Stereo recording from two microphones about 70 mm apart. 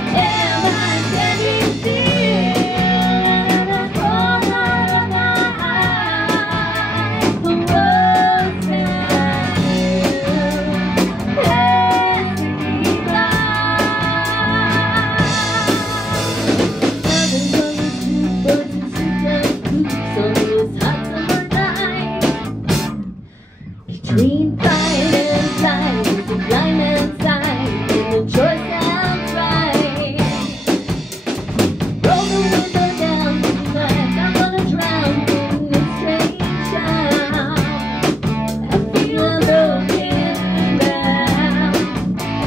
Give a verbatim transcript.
Between fine and blind, the blind and sight, and the choice sounds right. Roll the window down tonight, I'm gonna drown in this strange town. I feel broken now.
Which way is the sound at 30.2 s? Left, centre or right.
Centre.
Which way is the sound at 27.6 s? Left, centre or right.
Centre.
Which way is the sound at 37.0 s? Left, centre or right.
Centre.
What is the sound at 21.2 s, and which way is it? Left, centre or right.
Music, centre.